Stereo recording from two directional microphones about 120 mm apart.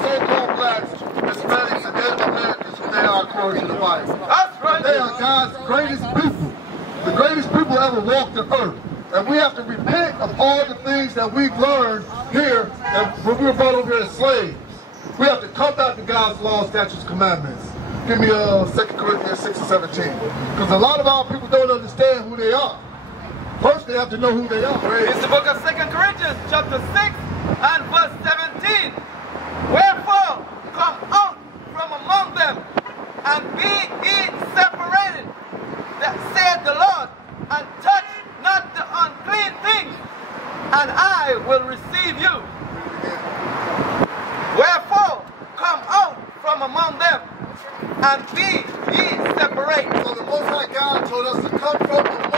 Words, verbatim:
So-called blacks, Hispanics, and Native Americans who they are according to the Bible. That's right. They are God's greatest people. The greatest people ever walked the earth. And we have to repent of all the things that we've learned here and when we were brought over here as slaves. We have to come back to God's law, statutes, commandments. Give me uh, Second Corinthians six and seventeen. Because a lot of our people don't understand who they are. First, they have to know who they are. It's the book of Second Corinthians, chapter six and verse seventeen. Wherefore, come out from among them, and be ye separated, that saith the Lord, and touch not the unclean things, and I will receive you. Wherefore, come out from among them, and be ye separated. So the Most High God told us to come from among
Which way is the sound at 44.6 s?
25° right (ahead or behind).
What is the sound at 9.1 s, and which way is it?
A man's voice, 30° right (ahead or behind).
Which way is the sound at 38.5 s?
25° right (ahead or behind).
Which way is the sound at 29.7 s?
25° right (ahead or behind).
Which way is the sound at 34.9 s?
25° right (ahead or behind).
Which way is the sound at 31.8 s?
25° right (ahead or behind).